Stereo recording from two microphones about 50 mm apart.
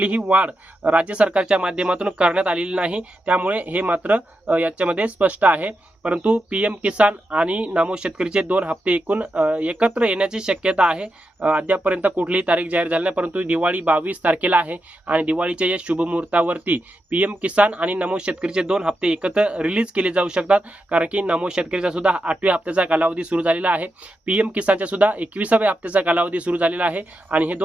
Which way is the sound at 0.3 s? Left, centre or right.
Right.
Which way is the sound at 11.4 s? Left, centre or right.
Right.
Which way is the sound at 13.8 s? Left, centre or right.
Right.